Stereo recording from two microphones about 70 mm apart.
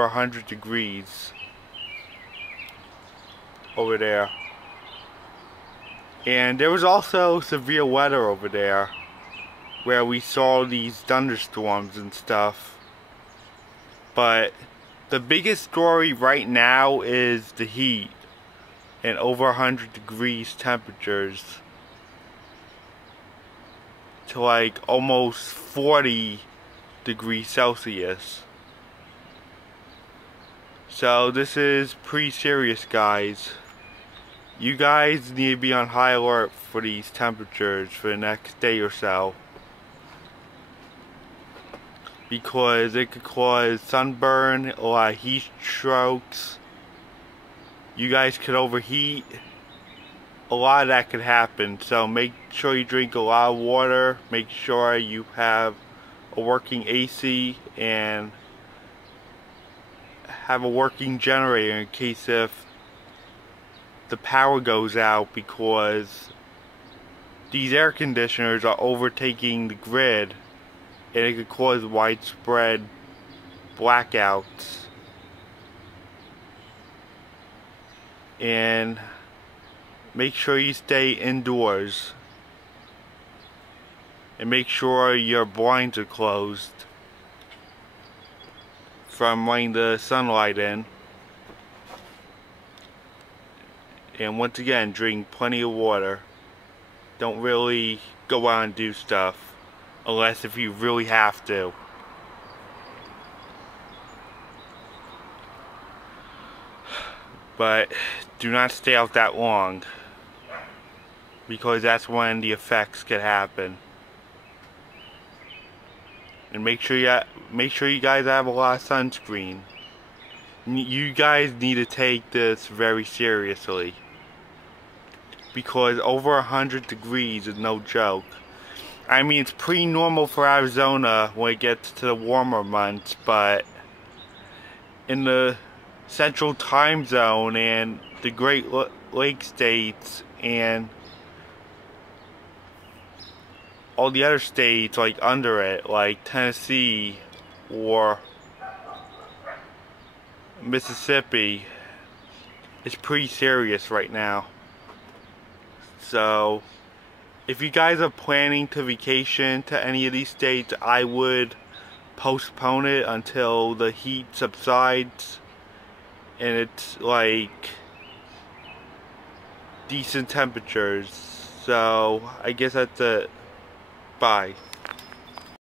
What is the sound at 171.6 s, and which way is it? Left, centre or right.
Speech, left.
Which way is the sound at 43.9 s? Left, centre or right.
Left.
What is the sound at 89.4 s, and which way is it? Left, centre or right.
Speech, left.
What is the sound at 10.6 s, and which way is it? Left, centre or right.
Speech, left.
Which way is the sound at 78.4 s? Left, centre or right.
Left.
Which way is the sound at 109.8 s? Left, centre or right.
Left.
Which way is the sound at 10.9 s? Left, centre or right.
Left.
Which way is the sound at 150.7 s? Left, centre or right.
Left.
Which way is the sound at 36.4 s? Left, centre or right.
Left.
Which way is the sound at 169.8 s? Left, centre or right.
Left.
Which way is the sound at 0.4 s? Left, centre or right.
Left.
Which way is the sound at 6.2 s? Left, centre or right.
Left.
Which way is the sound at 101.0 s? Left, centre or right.
Left.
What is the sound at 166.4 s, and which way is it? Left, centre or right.
Speech, left.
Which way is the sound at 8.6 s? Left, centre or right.
Left.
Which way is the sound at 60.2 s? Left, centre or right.
Left.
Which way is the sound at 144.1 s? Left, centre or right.
Left.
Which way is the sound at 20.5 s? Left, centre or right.
Left.